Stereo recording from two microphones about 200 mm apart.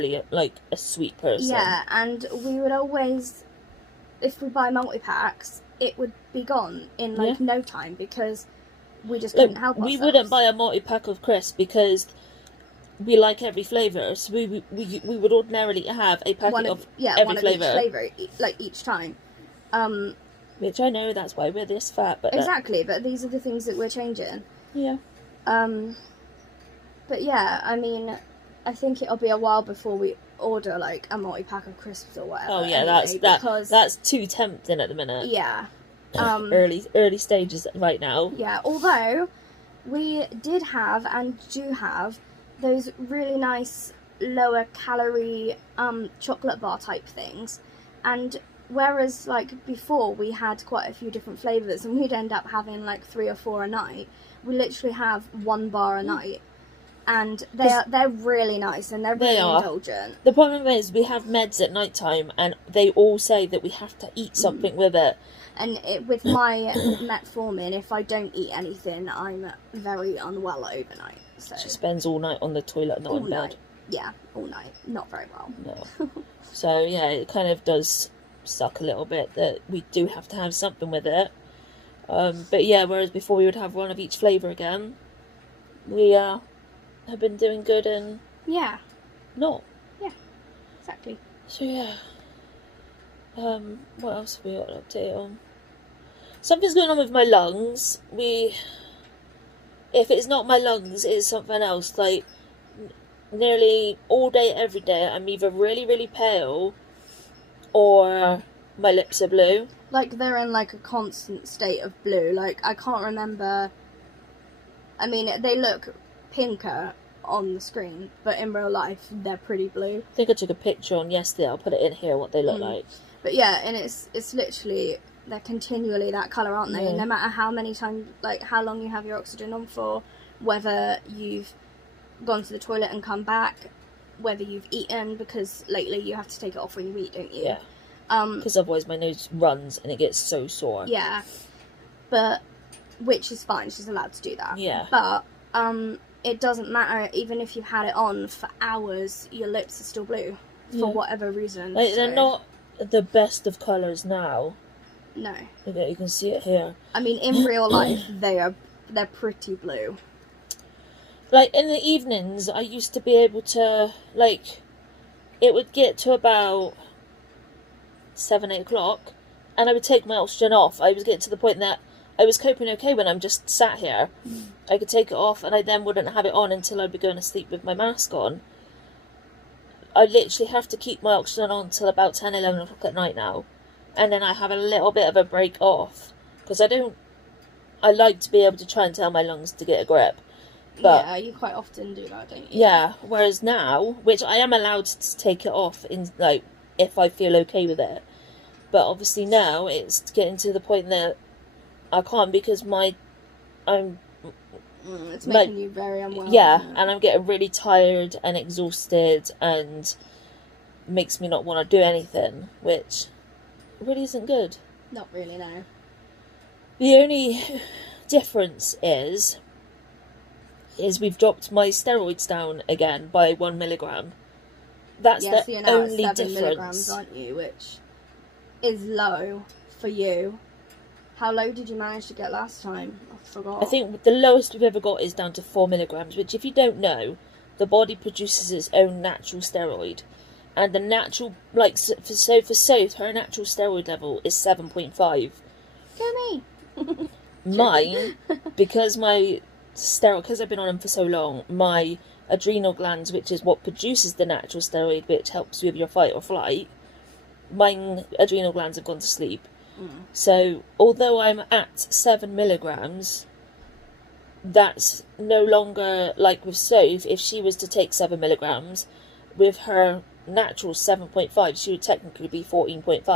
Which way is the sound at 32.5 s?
25° left (ahead or behind).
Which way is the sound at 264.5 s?
25° left (ahead or behind).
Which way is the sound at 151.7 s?
25° left (ahead or behind).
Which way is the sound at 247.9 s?
15° right (ahead or behind).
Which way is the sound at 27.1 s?
15° right (ahead or behind).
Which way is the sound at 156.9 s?
15° right (ahead or behind).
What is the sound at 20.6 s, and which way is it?
Speech, 25° left (ahead or behind).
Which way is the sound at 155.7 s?
25° left (ahead or behind).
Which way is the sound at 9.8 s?
25° left (ahead or behind).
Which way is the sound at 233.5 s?
25° left (ahead or behind).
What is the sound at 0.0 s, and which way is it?
Speech, 25° left (ahead or behind).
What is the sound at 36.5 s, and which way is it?
Speech, 30° left (ahead or behind).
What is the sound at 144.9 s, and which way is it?
A woman's voice, 15° right (ahead or behind).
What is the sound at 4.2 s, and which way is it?
A woman's voice, 15° right (ahead or behind).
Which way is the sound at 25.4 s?
15° right (ahead or behind).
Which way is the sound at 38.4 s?
20° right (ahead or behind).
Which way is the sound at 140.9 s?
15° right (ahead or behind).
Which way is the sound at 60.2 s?
25° left (ahead or behind).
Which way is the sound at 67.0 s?
20° right (ahead or behind).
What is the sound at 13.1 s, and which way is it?
Speech, 25° left (ahead or behind).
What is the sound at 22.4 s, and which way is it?
A woman's voice, 15° right (ahead or behind).